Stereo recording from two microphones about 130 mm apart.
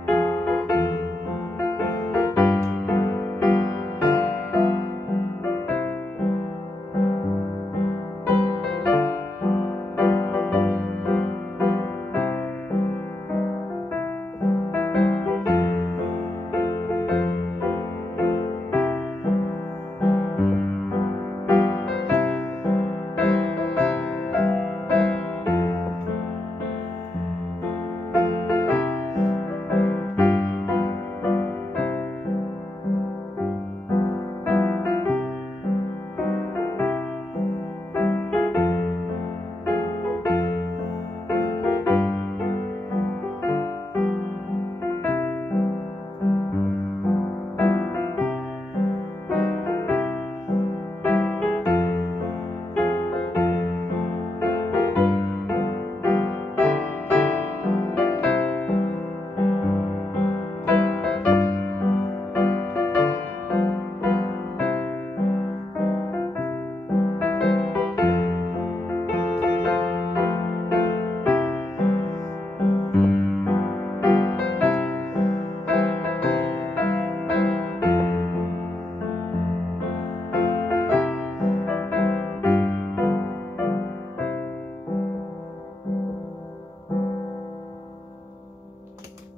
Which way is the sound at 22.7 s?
15° left (ahead or behind).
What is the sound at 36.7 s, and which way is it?
Music, 10° left (ahead or behind).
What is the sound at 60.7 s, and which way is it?
Music, 15° left (ahead or behind).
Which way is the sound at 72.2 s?
25° left (ahead or behind).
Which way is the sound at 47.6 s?
15° left (ahead or behind).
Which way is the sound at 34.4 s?
10° left (ahead or behind).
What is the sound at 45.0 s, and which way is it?
Music, 15° left (ahead or behind).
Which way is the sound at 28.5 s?
15° left (ahead or behind).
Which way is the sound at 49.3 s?
10° left (ahead or behind).